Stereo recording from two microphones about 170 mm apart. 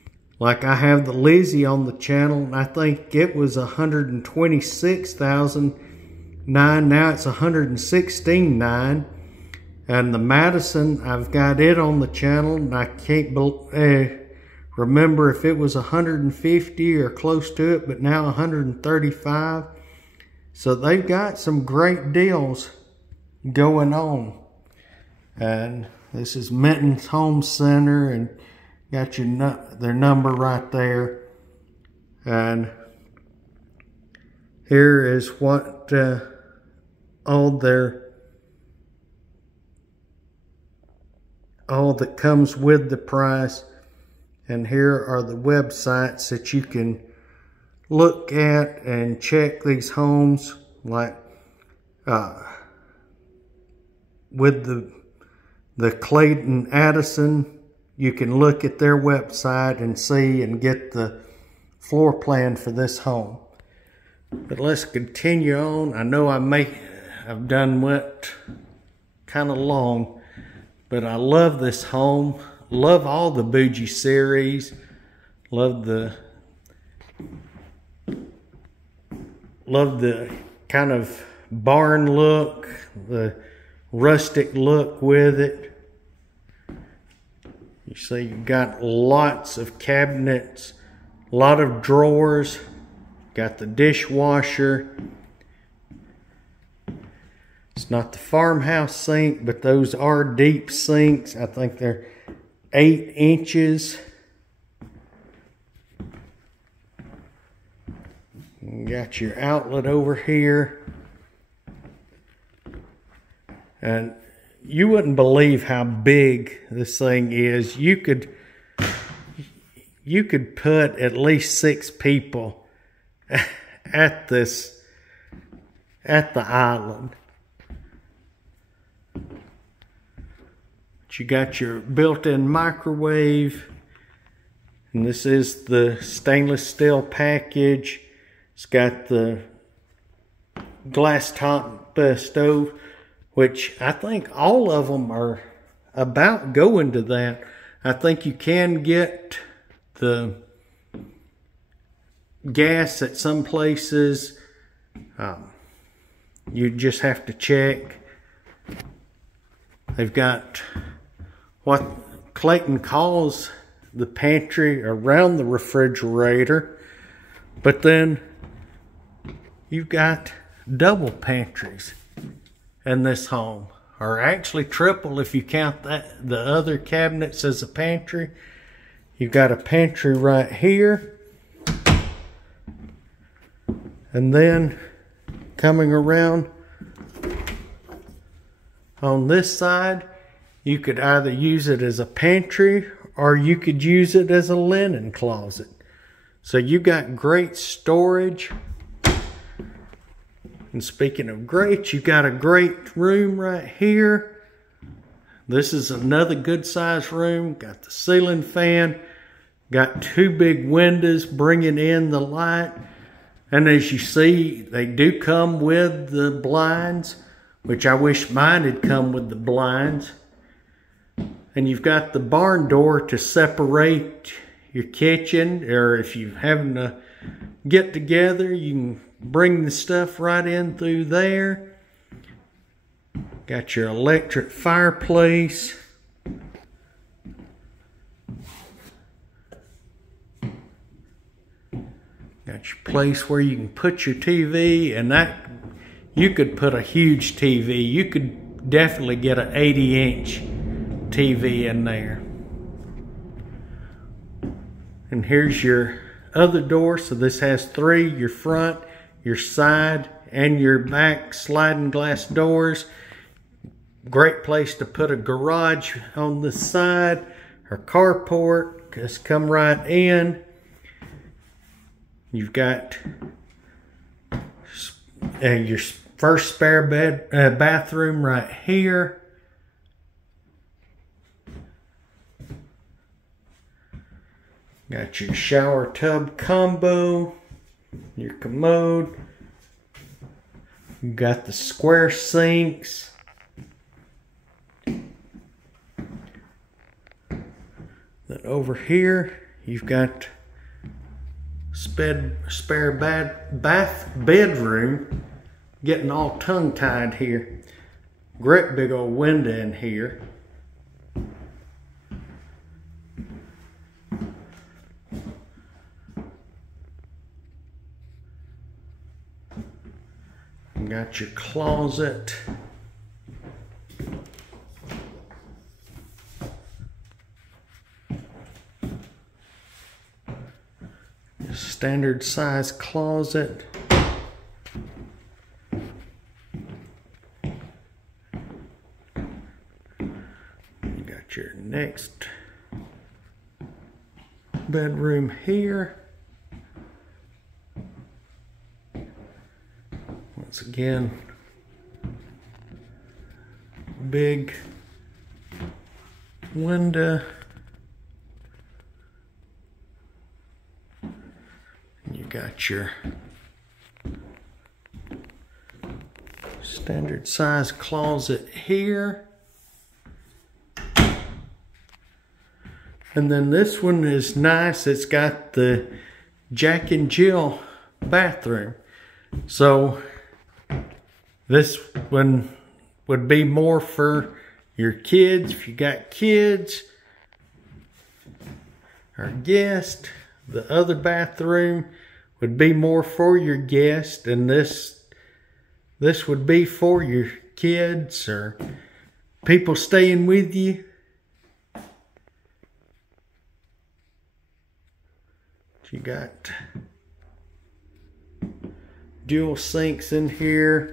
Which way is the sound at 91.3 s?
Centre (ahead or behind).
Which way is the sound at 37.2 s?
Centre (ahead or behind).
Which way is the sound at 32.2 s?
Centre (ahead or behind).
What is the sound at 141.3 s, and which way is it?
Speech, centre (ahead or behind).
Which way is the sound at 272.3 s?
5° right (ahead or behind).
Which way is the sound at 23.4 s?
10° right (ahead or behind).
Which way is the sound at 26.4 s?
Centre (ahead or behind).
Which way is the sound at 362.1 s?
Centre (ahead or behind).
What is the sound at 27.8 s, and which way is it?
A man's voice, 15° right (ahead or behind).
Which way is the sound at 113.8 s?
10° left (ahead or behind).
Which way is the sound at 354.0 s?
5° right (ahead or behind).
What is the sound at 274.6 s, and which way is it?
Speech, centre (ahead or behind).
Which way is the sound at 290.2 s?
30° right (ahead or behind).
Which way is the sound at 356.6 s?
5° right (ahead or behind).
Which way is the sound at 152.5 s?
Centre (ahead or behind).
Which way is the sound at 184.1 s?
15° right (ahead or behind).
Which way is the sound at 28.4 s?
15° right (ahead or behind).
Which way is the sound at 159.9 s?
10° right (ahead or behind).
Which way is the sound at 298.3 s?
Centre (ahead or behind).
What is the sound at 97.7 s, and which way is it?
Speech, centre (ahead or behind).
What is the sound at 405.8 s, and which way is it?
Speech, 5° right (ahead or behind).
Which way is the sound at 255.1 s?
10° right (ahead or behind).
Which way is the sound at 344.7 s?
15° right (ahead or behind).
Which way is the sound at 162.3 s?
5° right (ahead or behind).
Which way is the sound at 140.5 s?
Centre (ahead or behind).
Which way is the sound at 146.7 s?
Centre (ahead or behind).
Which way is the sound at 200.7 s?
Centre (ahead or behind).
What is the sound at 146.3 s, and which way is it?
Speech, 10° right (ahead or behind).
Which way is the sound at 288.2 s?
5° left (ahead or behind).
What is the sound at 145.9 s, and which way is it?
Speech, centre (ahead or behind).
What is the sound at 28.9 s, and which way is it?
Speech, centre (ahead or behind).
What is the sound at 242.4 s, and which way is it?
Speech, 10° right (ahead or behind).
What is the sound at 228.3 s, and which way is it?
Speech, 5° right (ahead or behind).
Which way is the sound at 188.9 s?
10° right (ahead or behind).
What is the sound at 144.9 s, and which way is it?
Speech, 15° right (ahead or behind).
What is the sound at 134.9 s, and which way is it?
Speech, 5° left (ahead or behind).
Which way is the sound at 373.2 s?
20° right (ahead or behind).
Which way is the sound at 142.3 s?
10° right (ahead or behind).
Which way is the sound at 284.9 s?
5° right (ahead or behind).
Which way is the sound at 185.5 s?
25° right (ahead or behind).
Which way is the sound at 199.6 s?
5° left (ahead or behind).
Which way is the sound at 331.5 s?
Centre (ahead or behind).